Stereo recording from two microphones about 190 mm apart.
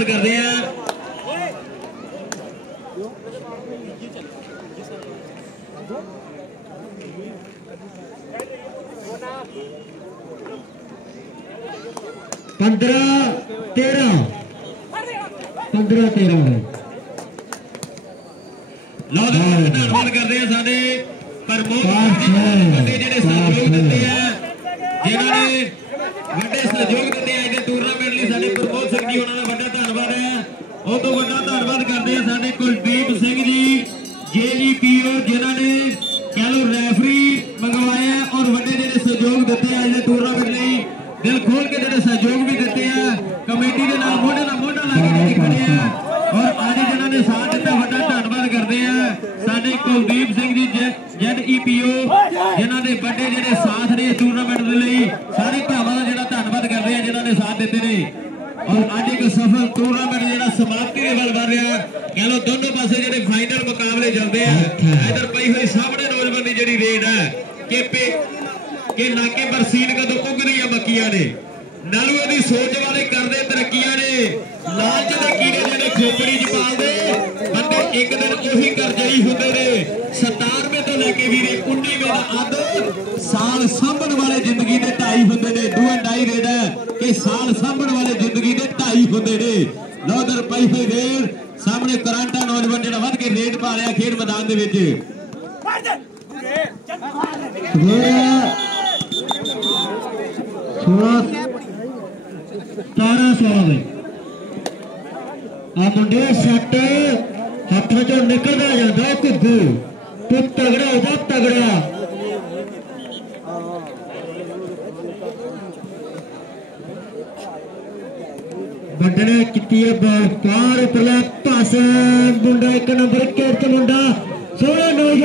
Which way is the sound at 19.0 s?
70° left (ahead or behind).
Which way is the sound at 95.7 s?
20° left (ahead or behind).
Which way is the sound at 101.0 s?
Centre (ahead or behind).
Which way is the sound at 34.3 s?
40° left (ahead or behind).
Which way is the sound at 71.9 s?
80° left.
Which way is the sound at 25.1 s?
65° left (ahead or behind).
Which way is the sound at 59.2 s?
15° left (ahead or behind).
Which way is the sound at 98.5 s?
55° right (ahead or behind).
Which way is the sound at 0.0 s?
65° left (ahead or behind).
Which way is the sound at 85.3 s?
30° left (ahead or behind).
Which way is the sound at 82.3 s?
20° left (ahead or behind).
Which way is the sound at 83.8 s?
25° left (ahead or behind).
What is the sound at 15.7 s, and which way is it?
A man's voice, 65° left (ahead or behind).